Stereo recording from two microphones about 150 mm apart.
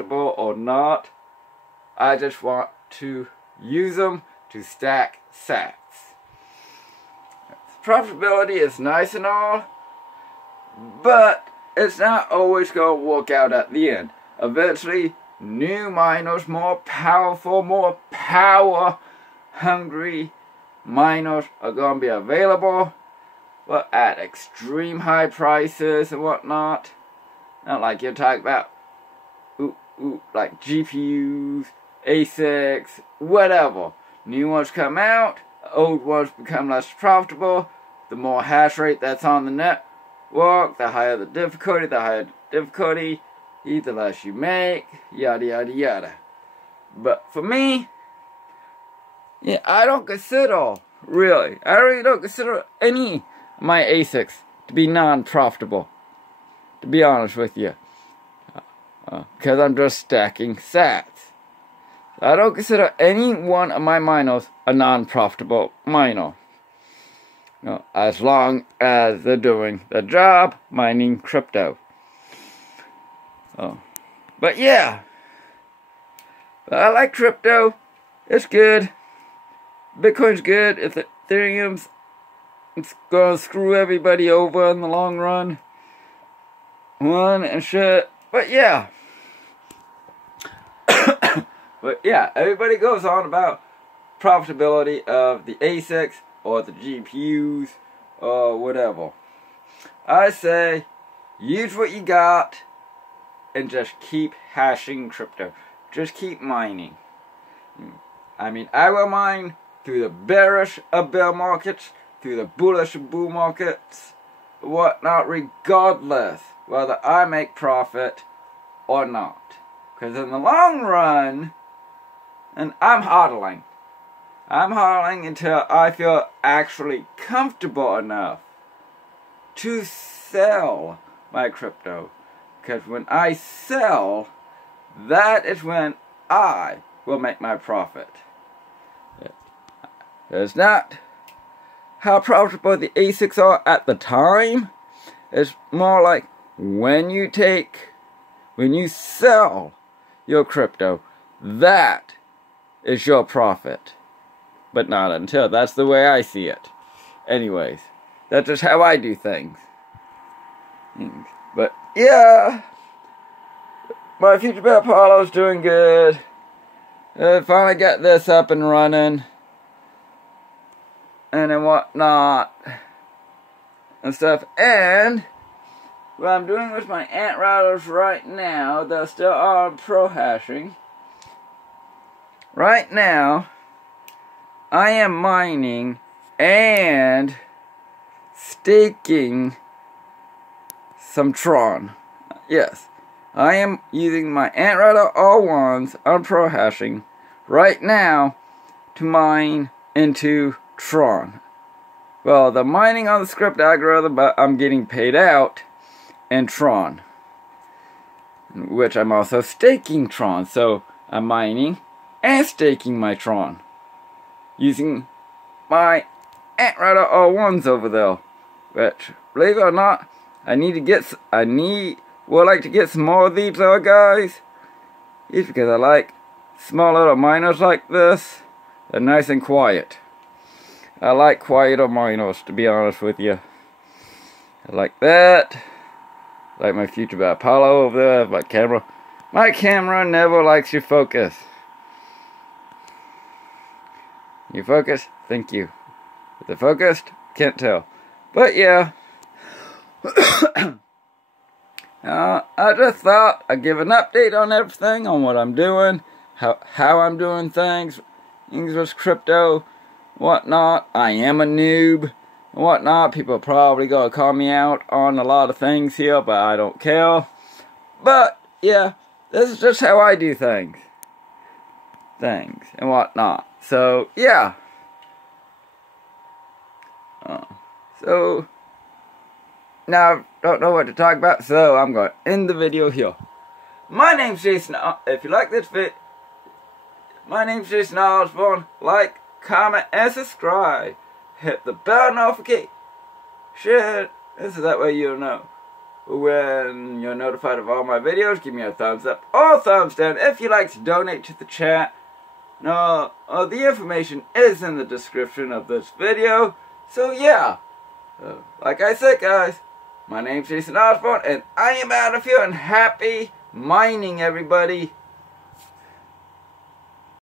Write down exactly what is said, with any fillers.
or not. I just want to use them to stack sacks. Profitability is nice and all, but it's not always going to work out at the end. Eventually, new miners, more powerful, more power hungry miners are going to be available, but at extreme high prices and whatnot. Not like you're talking about ooh, ooh, like G P Us, A SICs, whatever. New ones come out, old ones become less profitable. The more hash rate that's on the network, the higher the difficulty, the higher the difficulty, the less you make, yada yada yada. But for me, yeah, I don't consider, really, I really don't consider any of my A SICs to be non-profitable, to be honest with you. Uh, because I'm just stacking sats. I don't consider any one of my miners a non-profitable miner. You know, as long as they're doing the job mining crypto. Oh. But yeah. But I like crypto. It's good. Bitcoin's good. If Ethereum's it's gonna screw everybody over in the long run. One and shit. But yeah. But yeah, everybody goes on about profitability of the A SICs or the G P Us or whatever. I say, use what you got and just keep hashing crypto. Just keep mining. I mean, I will mine through the bearish of bear markets, through the bullish of bull markets, whatnot, regardless whether I make profit or not. Because in the long run, and I'm hodling. I'm hodling until I feel actually comfortable enough to sell my crypto. Because when I sell, that is when I will make my profit. It's not how profitable the A SICs are at the time. It's more like when you take, when you sell your crypto, that is your profit. But not until. That's the way I see it. Anyways, that's just how I do things. But yeah, my Future Bear Apollo's doing good. I finally got this up and running. and then whatnot and stuff. And what I'm doing with my ant routers right now, they still are pro hashing. Right now, I am mining and staking some Tron. Yes, I am using my ant router all ones on pro hashing right now to mine into Tron. Well, the mining on the script algorithm, but I'm getting paid out in Tron, which I'm also staking Tron. So I'm mining and staking my Tron using my ant router all ones over there. Which, believe it or not, I need to get. I need. Would like to get some more of these little guys. It's because I like small little miners like this. They're nice and quiet. I like quieter miners, to be honest with you. I like that. I like my Future by Apollo over there. My camera. My camera never likes your focus. You focus? Thank you. Is it focused? Can't tell. But yeah. uh, I just thought I'd give an update on everything, on what I'm doing, how, how I'm doing things, things with crypto, whatnot. I am a noob and whatnot. People are probably going to call me out on a lot of things here, but I don't care. But yeah, this is just how I do things. Things and whatnot. So yeah. Uh, so now don't know what to talk about, so I'm going to end the video here. My name's Jason. If you like this video, my name's Jason Osborne. Like, comment, and subscribe. Hit the bell notification. Share it, so that way you'll know when you're notified of all my videos. Give me a thumbs up or thumbs down if you'd like to donate to the chat. No, uh, the information is in the description of this video. So yeah, uh, like I said, guys, my name's Jason Osborne, and I am out of here, and happy mining, everybody.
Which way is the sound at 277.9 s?
25° left (ahead or behind).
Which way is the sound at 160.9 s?
15° left (ahead or behind).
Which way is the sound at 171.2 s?
20° left (ahead or behind).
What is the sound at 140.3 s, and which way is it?
Speech, 20° left (ahead or behind).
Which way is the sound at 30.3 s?
5° left (ahead or behind).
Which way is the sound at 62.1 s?
25° left (ahead or behind).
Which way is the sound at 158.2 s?
20° left (ahead or behind).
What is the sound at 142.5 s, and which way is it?
Speech, 30° left (ahead or behind).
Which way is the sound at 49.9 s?
30° left (ahead or behind).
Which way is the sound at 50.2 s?
20° left (ahead or behind).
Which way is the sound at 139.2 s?
55° left (ahead or behind).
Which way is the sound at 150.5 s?
25° left (ahead or behind).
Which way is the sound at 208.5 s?
Centre (ahead or behind).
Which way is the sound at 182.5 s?
15° left (ahead or behind).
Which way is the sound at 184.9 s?
5° left (ahead or behind).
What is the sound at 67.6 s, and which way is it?
Speech, 25° left (ahead or behind).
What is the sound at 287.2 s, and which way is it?
A man's voice, 5° left (ahead or behind).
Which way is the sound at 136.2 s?
5° left (ahead or behind).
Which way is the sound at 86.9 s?
15° left (ahead or behind).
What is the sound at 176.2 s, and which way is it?
Speech, 20° left (ahead or behind).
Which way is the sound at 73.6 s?
10° left (ahead or behind).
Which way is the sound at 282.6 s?
55° left (ahead or behind).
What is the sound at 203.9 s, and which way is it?
Speech, centre (ahead or behind).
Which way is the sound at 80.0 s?
5° left (ahead or behind).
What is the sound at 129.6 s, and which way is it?
Speech, 5° left (ahead or behind).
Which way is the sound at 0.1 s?
5° left (ahead or behind).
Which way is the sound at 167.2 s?
30° left (ahead or behind).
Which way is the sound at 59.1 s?
30° left (ahead or behind).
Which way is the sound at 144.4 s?
35° left (ahead or behind).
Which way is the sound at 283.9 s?
Centre (ahead or behind).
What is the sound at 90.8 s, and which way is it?
Speech, 10° left (ahead or behind).